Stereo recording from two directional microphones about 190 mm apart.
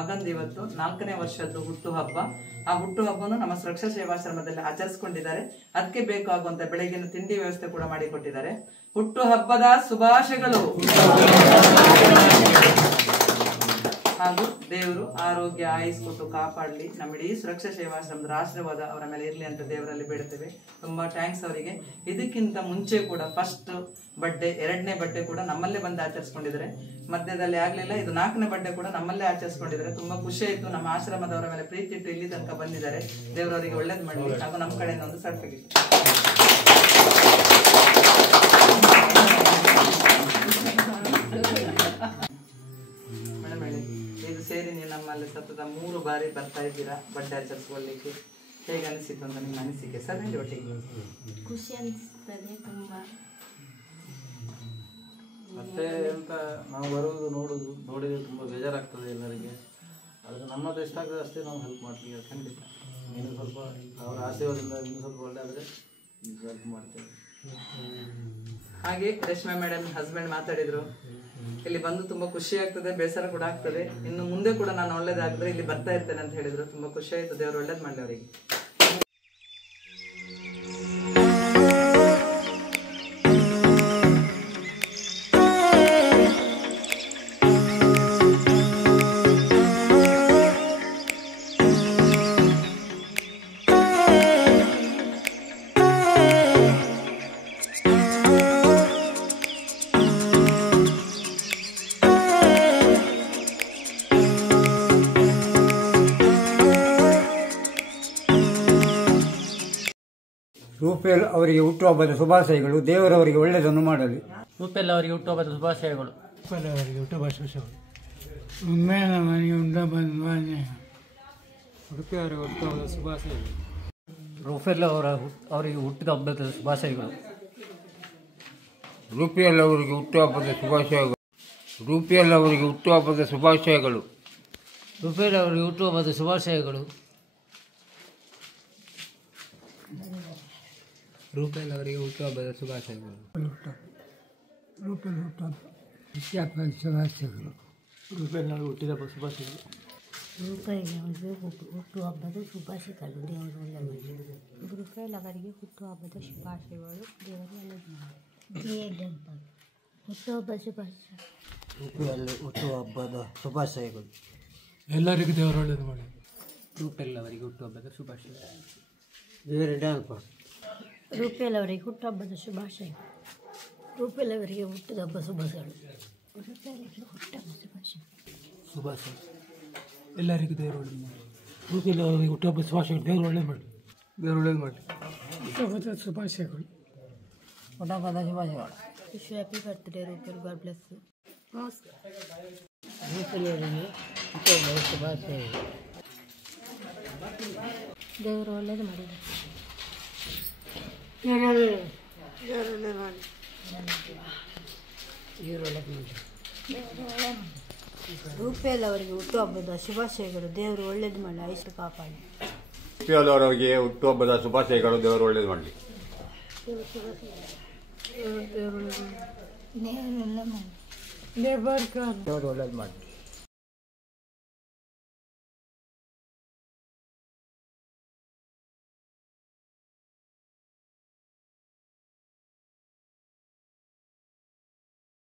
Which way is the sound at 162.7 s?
15° right (ahead or behind).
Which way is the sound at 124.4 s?
15° right (ahead or behind).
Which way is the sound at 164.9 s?
10° right (ahead or behind).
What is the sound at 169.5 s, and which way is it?
Speech, 10° right (ahead or behind).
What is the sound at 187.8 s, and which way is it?
Speech, 10° right (ahead or behind).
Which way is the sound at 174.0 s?
10° right (ahead or behind).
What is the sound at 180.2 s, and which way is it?
Speech, 10° right (ahead or behind).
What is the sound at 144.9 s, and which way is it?
Speech, 5° right (ahead or behind).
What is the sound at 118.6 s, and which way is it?
A man's voice, 15° right (ahead or behind).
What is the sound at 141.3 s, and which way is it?
Speech, 10° right (ahead or behind).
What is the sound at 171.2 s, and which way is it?
Speech, 10° right (ahead or behind).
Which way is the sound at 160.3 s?
10° right (ahead or behind).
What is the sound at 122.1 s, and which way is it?
A man's voice, 10° right (ahead or behind).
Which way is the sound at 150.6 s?
5° right (ahead or behind).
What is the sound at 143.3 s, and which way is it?
Speech, centre (ahead or behind).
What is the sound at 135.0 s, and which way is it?
A man's voice, 15° right (ahead or behind).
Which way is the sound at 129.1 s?
15° right (ahead or behind).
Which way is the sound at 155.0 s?
10° right (ahead or behind).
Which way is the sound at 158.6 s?
10° right (ahead or behind).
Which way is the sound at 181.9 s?
10° right (ahead or behind).